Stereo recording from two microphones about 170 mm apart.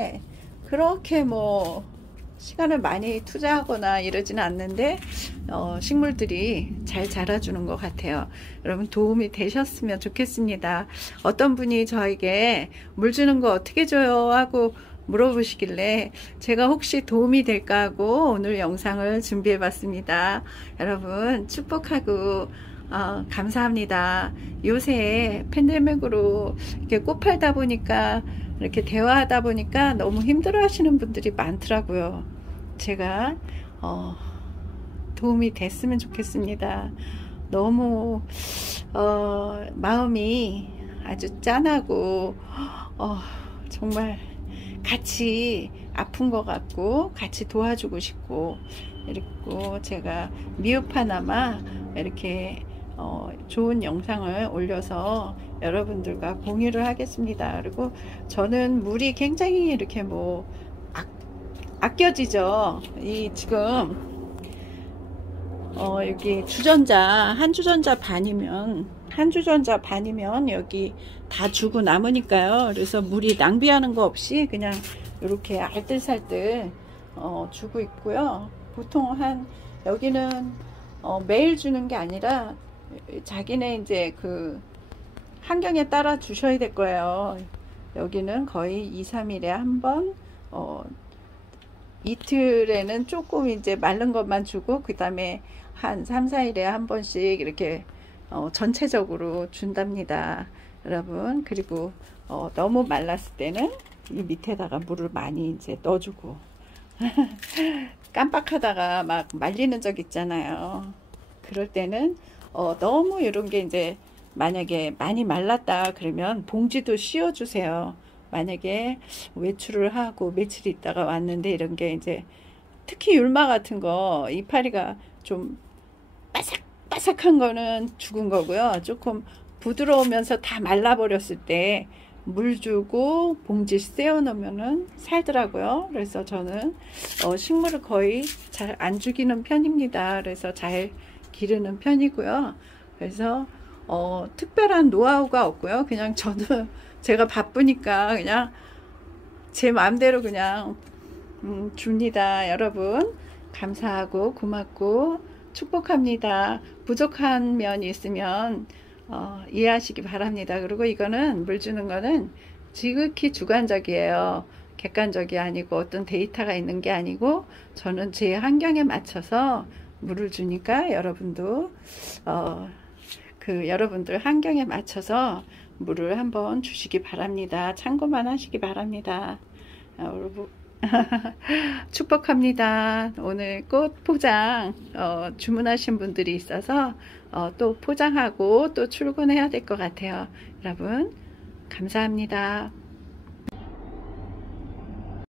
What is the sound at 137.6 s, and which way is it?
Speech, centre (ahead or behind).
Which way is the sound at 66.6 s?
25° right (ahead or behind).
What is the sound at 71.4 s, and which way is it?
Speech, 45° right (ahead or behind).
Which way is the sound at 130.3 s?
Centre (ahead or behind).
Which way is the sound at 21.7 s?
5° left (ahead or behind).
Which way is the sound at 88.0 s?
5° right (ahead or behind).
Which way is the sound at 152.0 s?
Centre (ahead or behind).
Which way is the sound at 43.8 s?
Centre (ahead or behind).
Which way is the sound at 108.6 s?
5° right (ahead or behind).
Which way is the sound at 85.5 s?
5° right (ahead or behind).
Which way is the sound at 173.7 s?
5° right (ahead or behind).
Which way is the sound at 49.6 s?
Centre (ahead or behind).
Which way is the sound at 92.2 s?
5° right (ahead or behind).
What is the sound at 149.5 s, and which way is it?
Speech, centre (ahead or behind).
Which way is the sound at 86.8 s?
10° right (ahead or behind).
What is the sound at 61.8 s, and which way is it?
Speech, 5° right (ahead or behind).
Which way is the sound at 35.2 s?
Centre (ahead or behind).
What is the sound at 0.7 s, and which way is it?
A woman's voice, 5° right (ahead or behind).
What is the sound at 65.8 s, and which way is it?
Speech, 5° right (ahead or behind).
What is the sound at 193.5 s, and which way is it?
Vehicle, centre (ahead or behind).